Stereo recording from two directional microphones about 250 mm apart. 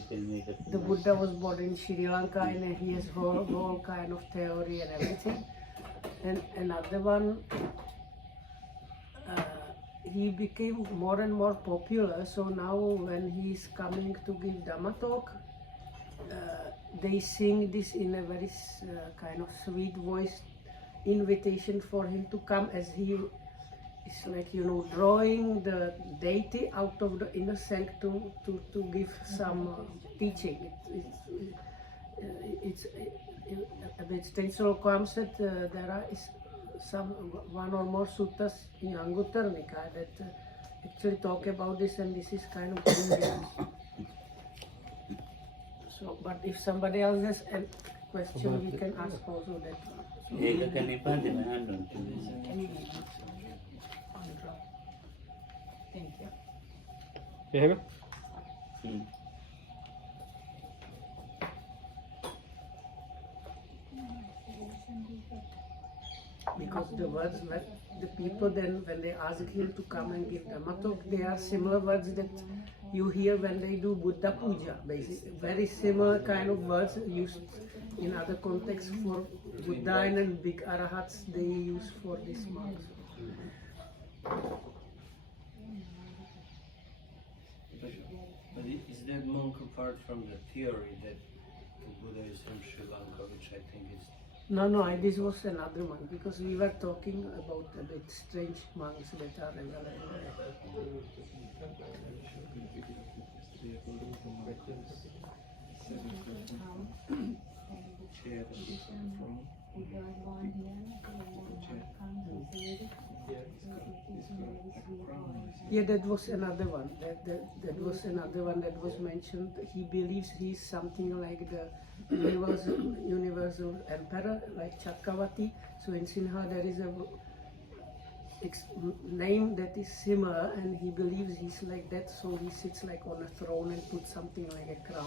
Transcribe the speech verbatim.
the Buddha was born in Sri Lanka and he has whole, whole kind of theory and everything. And another one, uh, he became more and more popular, so now when he's coming to give Dhamma talk, uh, they sing this in a very uh, kind of sweet voice invitation for him to come, as he is like, you know, drawing the deity out of the inner sanctum to, to give some uh, teaching. It, it's, it's a bit strange. So comes that uh, there are is some one or more suttas in Anguttara Nikaya that uh, actually talk about this, and this is kind of dangerous. So, but if somebody else has a question, we can ask also that one. So, can you Thank you. එහෙම? හ්ම්. Because the words that the people then, when they ask him to come and give Dhamma talk, they are similar words that you hear when they do Buddha Puja. Basically, very similar kind of words used in other contexts for Buddha and big Arahats. They use for this month. But is that monk apart from the theory that Buddha is from Sri Lanka, which I think is... No, no, I, this was another monk, because we were talking about a bit strange monks that are available. Yeah, that was another one. That, that that was another one that was mentioned. He believes he's something like the universal universal emperor, like Chakravarti. So in Sinha there is a name that is similar, and he believes he's like that. So he sits like on a throne and puts something like a crown.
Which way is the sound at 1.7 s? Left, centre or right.
Centre.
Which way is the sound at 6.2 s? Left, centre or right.
Centre.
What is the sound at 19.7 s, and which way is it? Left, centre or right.
Speech, centre.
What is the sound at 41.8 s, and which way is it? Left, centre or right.
Speech, centre.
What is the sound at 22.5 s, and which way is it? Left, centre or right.
Speech, centre.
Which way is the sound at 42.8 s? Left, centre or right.
Centre.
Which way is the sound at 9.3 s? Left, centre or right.
Centre.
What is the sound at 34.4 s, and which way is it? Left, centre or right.
Speech, centre.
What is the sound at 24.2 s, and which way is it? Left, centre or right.
Speech, centre.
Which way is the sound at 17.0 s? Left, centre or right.
Centre.